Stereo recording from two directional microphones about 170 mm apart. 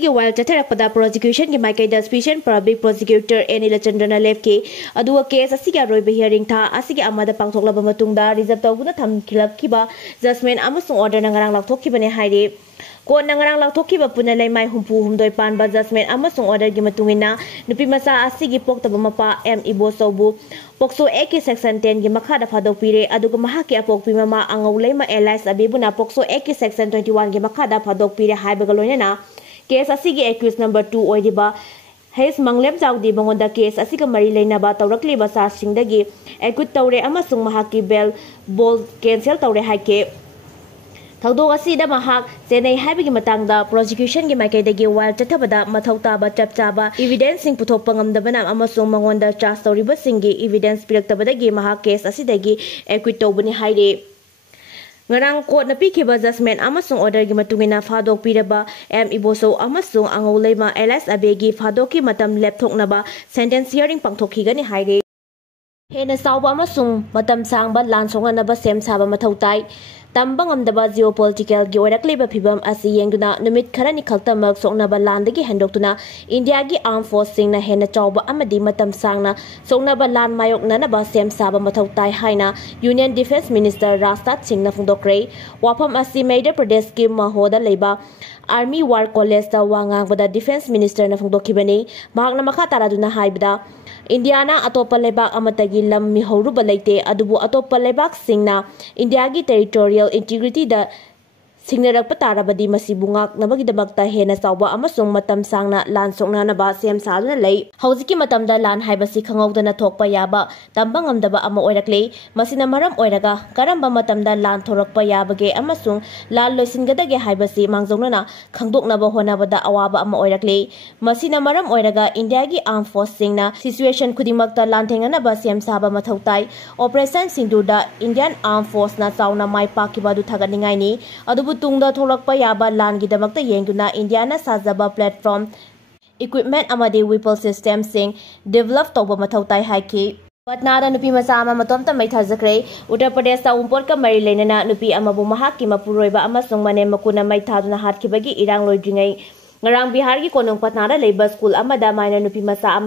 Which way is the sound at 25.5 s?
40° left (ahead or behind).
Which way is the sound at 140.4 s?
35° left (ahead or behind).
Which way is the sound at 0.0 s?
45° left (ahead or behind).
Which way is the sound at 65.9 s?
35° left (ahead or behind).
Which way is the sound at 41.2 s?
35° left (ahead or behind).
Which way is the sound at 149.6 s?
35° left (ahead or behind).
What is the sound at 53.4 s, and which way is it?
Speech, 30° left (ahead or behind).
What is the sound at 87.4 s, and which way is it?
A woman's voice, 30° left (ahead or behind).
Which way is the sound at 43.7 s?
40° left (ahead or behind).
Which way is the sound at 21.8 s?
55° left (ahead or behind).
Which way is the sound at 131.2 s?
20° left (ahead or behind).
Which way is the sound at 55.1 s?
65° left (ahead or behind).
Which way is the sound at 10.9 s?
35° left (ahead or behind).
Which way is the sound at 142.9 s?
35° left (ahead or behind).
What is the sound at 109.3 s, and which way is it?
Speech, 25° left (ahead or behind).